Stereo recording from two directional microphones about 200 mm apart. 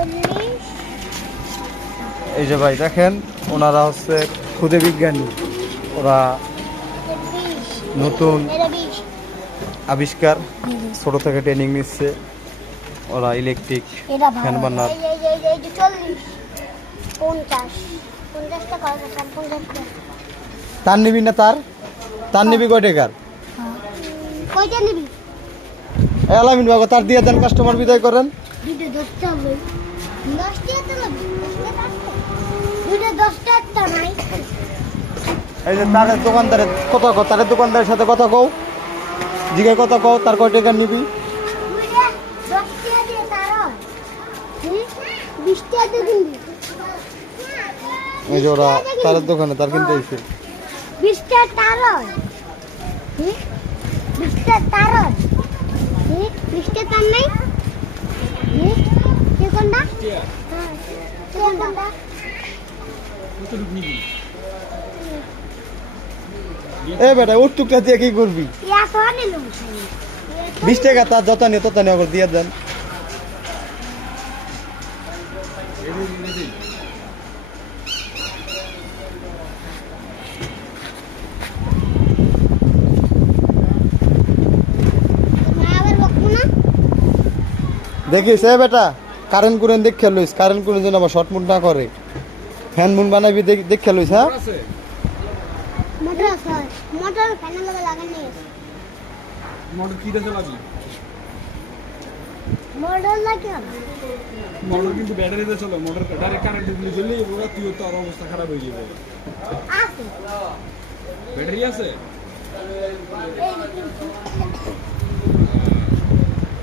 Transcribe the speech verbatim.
এই যে ভাই দেখেন, ওনারা হচ্ছে ক্ষুদে বিজ্ঞানী, ওরা নতুন আবিষ্কার ছোট থেকে ট্রেনিং নিচ্ছে, ওরা ইলেকট্রিক ফ্যান বানার। তার নিবি না? তার তার নিবি কয় টাকার? আলামিন বাবা তার দিয়ে দেন, কাস্টমার বিদায় করেন। এই যে তার দোকানদারের কথা কও, তার দোকানদারের সাথে কথা কও, জিজ্ঞাসা কথা কও, তার কয় টাকা নিবি? এই যে ওরা তার দোকানে তার কিনতে এসে এ বেটা ওর টুকটা দিয়ে কি করবি? বিশ টাকা তার যত নিয়ে তত নিয়ে দিয়ে দেন। দেখিস এ বেটা কারেন্ট কুরেন দেখে লইস, কারেন্ট কুরেন যেন আবার শর্ট মুড না করে, ফ্যান মুন বানাবি দেখে লইস। হ্যাঁ মোটর আছে, মোটর ফ্যানের লগে লাগানো আছে। মোটর কি দেশে লাগি? মোটর লাগে না, মোটর কিন্তু ব্যাটারিতে চলে, মোটর ডাইরেক্ট কারেন্ট দিলে জ্বলে পুরো তুই তো আর অবস্থা খারাপ হয়ে যাবে। আছে ব্যাটারি আছে।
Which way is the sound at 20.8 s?
20° right (ahead or behind).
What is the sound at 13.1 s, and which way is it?
Speech, 10° right (ahead or behind).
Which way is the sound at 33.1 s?
25° right (ahead or behind).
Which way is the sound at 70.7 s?
45° right (ahead or behind).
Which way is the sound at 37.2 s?
25° right (ahead or behind).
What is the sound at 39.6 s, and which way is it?
Speech, 30° right (ahead or behind).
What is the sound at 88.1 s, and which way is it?
A man's voice, 20° right (ahead or behind).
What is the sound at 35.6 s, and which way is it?
Speech, 15° right (ahead or behind).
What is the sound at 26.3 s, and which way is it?
Speech, 30° right (ahead or behind).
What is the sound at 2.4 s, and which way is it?
Speech, 5° right (ahead or behind).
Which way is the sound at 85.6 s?
35° left (ahead or behind).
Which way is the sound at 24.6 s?
30° right (ahead or behind).